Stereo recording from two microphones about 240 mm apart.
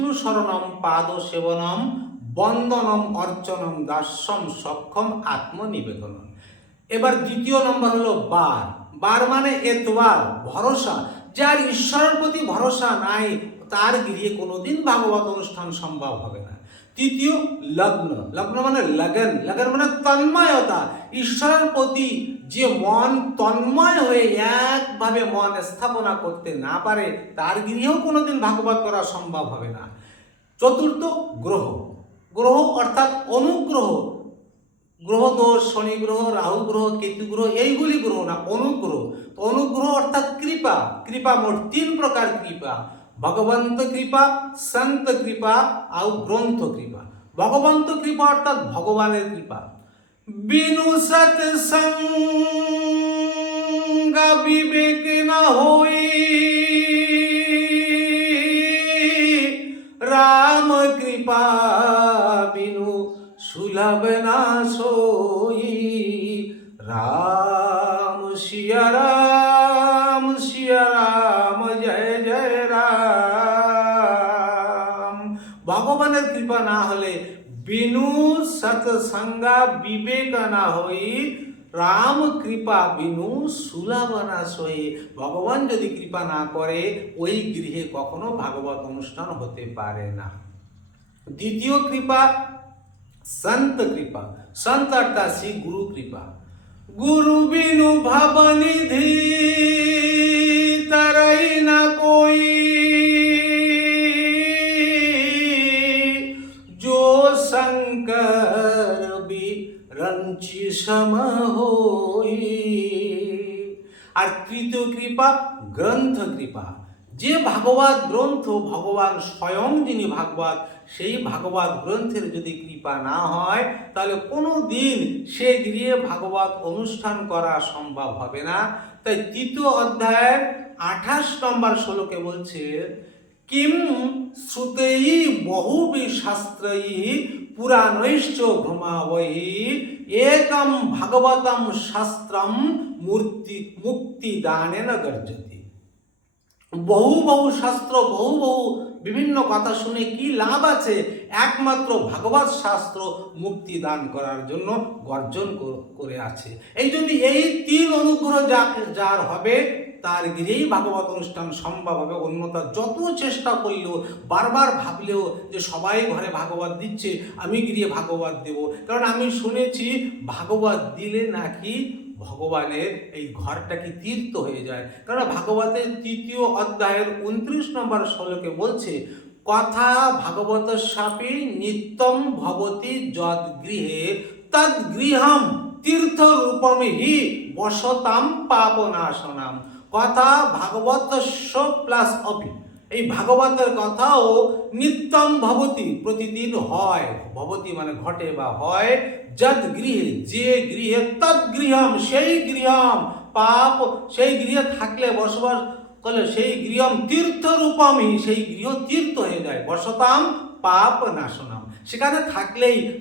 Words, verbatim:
অনুসরণম পাদ সেবনম বন্দনম অর্চনম দাস্যম সক্ষম আত্মনিবেদনম। এবার দ্বিতীয় নম্বর হলো বার। বার মানে এতবার, ভরসা। যার ঈশ্বরের প্রতি ভরসা নাই তার গৃহে কোনোদিন ভাগবত অনুষ্ঠান সম্ভব হবে না। তৃতীয় লগ্ন। লগ্ন মানে লগন। লগন মানে তন্ময়তা। ঈশ্বরের প্রতি যে মন তন্ময় হয়ে একভাবে মন স্থাপনা করতে না পারে তার গৃহেও কোনোদিন ভাগবত করা সম্ভব হবে না। চতুর্থ গ্রহ। গ্রহ অর্থাৎ অনুগ্রহ। গ্রহ দোষ, শনি গ্রহ, রাহু গ্রহ, কেতু গ্রহ, এইগুলি গ্রহ না, অনুগ্রহ। অনুগ্রহ অর্থাৎ কৃপা। কৃপা মোট তিন প্রকার কৃপা: ভগবন্ত কৃপা, সন্ত কৃপা আর গ্রন্থ কৃপা। ভগবন্ত কৃপা অর্থাৎ ভগবানের কৃপা। বিনু সৎসঙ্গ বিবেক না হই রাম কৃপা বিনু সুলভ না সোই। রাম সিয়া রাম সিয়া রাম জয় জয় রাম। ভগবানের কৃপা না হলে বিনু সৎসঙ্গা বিবেক না হই রাম কৃপা বিনু সুলভ না সোই। ভগবান যদি কৃপা না করে ওই গৃহে কখনো ভাগবত অনুষ্ঠান হতে পারে না। দ্বিতীয় কৃপা সন্ত কৃপা। সন্ত অর্থাৎ শ্রী গুরু কৃপা। গুরু বিনু ভবনিধি তরাই না কোই जो शंकर बिरंची सम होई। আর তৃতীয় কৃপা গ্রন্থ কৃপা। যে ভাগবত গ্রন্থ ভগবান স্বয়ং যিনি ভাগবত, সেই ভাগবত গ্রন্থের যদি কৃপা না হয় তাহলে কোনো দিন সে গৃহে ভাগবত অনুষ্ঠান করা সম্ভব হবে না। তাই তৃতীয় অধ্যায়ের আঠাশ নম্বর শ্লোকে বলছে কিম শ্রুতেই বহুবি শাস্ত্রই পুরাণৈশ্চ ভ্রমাবহি একম ভাগবতম শাস্ত্রম মূর্তি মুক্তি দানেন গর্জতি। বহু বহু শাস্ত্র, বহু বহু বিভিন্ন কথা শুনে কি লাভ আছে? একমাত্র ভাগবত শাস্ত্র মুক্তি দান করার জন্য গর্জন করে আছে। এই জন্য এই তিন অনুগ্রহ যার হবে তার গৃহেই ভাগবত অনুষ্ঠান সম্ভব হবে। অন্যতা যত চেষ্টা করলেও, বারবার ভাবলেও যে সবাই ঘরে ভাগবত দিচ্ছে আমি গৃহে ভাগবত দেব, কারণ আমি শুনেছি ভাগবত দিলে নাকি ভগবানের এই ঘরটা কি তীর্থ হয়ে যায়। কারণ ভাগবতের তৃতীয় অধ্যায়ের উনত্রিশ নম্বর শ্লোকে বলছে কথা ভাগবত সাপি নিত্যম ভবতি যদ গৃহে তদ গৃহম তীর্থ রূপম হি বসতাম পাপনাশনাম। কথা ভাগবত প্লাস অপি, এই ভাগবতের কথাও নিত্যম ভবতি প্রতিদিন হয়, ভবতি মানে ঘটে বা হয়, যদ গৃহে যে গৃহে, তদ গৃহম সেই গৃহম, পাপ সেই গৃহে থাকলে বসবাস করলে সেই গৃহম তীর্থ রূপমই, সেই গৃহ তীর্থ হয়ে যায়। বসতাম পাপ নাশনাম, সেখানে থাকলেই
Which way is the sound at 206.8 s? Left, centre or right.
Centre.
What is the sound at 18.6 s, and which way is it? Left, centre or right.
Speech, centre.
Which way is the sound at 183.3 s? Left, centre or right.
Centre.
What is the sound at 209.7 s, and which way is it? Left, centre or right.
A man's voice, centre.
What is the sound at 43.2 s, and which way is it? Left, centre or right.
A man's voice, centre.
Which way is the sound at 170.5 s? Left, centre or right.
Centre.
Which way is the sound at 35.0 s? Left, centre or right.
Centre.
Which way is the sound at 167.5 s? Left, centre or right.
Centre.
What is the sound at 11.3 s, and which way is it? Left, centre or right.
Speech, centre.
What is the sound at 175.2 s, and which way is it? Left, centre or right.
Speech, centre.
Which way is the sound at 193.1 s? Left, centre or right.
Centre.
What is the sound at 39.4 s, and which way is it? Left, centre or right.
A man's voice, centre.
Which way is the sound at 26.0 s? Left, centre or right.
Centre.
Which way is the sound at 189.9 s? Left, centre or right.
Centre.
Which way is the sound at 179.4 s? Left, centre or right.
Centre.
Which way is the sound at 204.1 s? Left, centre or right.
Centre.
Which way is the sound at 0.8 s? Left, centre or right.
Centre.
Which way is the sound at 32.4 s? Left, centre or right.
Centre.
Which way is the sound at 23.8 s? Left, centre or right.
Centre.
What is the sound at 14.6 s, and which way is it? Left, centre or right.
Speech, centre.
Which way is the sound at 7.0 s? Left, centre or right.
Centre.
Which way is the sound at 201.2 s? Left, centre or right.
Centre.